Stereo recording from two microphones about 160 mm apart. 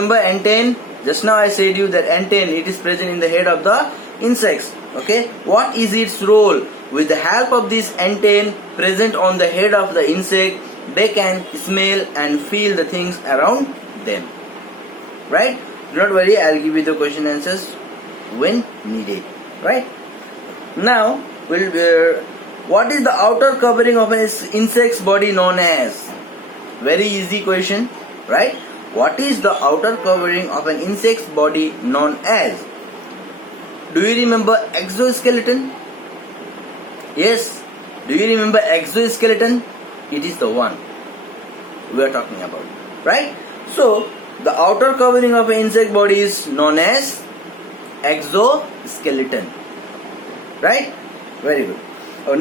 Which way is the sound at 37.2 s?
15° left (ahead or behind).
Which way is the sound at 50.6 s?
15° left (ahead or behind).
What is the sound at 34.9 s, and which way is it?
A man's voice, 15° left (ahead or behind).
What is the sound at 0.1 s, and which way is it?
A man's voice, 15° left (ahead or behind).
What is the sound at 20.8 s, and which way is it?
A man's voice, 15° left (ahead or behind).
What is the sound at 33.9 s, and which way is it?
A man's voice, 15° left (ahead or behind).